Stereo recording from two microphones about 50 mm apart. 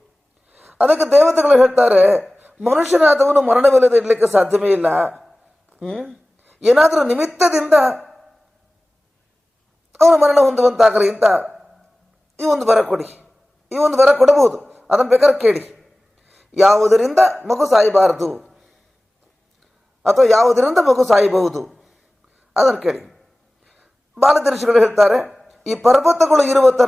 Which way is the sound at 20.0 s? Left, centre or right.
Centre.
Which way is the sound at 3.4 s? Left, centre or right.
Right.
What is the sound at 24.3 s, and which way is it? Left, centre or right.
A man's voice, centre.